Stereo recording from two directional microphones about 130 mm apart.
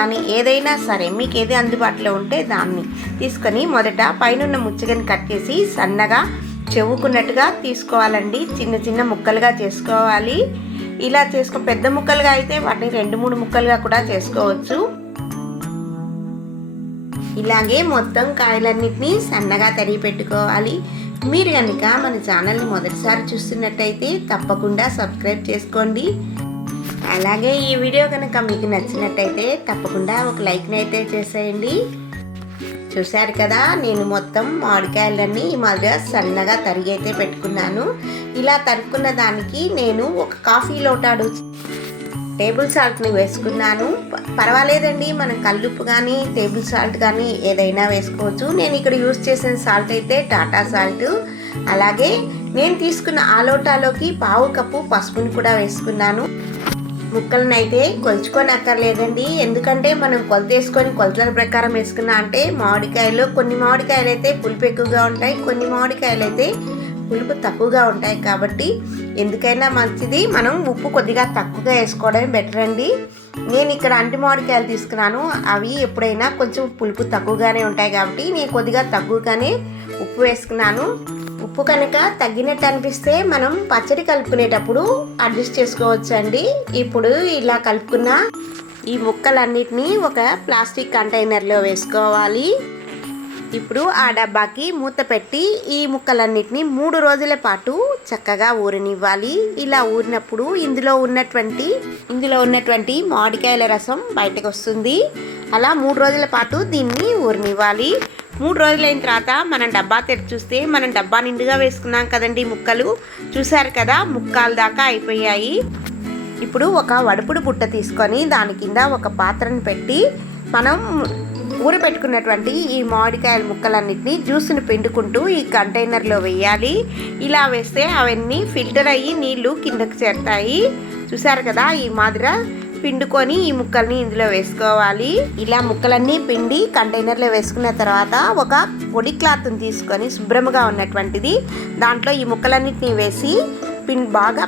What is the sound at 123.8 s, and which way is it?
A woman's voice, 25° left (ahead or behind).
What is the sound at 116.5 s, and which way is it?
A woman's voice, 30° left (ahead or behind).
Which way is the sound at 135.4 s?
45° left (ahead or behind).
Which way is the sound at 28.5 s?
30° left (ahead or behind).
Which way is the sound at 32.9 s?
35° left (ahead or behind).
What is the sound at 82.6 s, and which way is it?
A woman's voice, 25° left (ahead or behind).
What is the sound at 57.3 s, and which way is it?
A woman's voice, 30° left (ahead or behind).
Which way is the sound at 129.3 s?
5° left (ahead or behind).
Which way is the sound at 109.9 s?
50° right (ahead or behind).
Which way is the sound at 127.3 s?
10° left (ahead or behind).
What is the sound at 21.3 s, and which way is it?
Speech, 35° left (ahead or behind).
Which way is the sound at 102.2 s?
40° left (ahead or behind).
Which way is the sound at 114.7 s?
50° right (ahead or behind).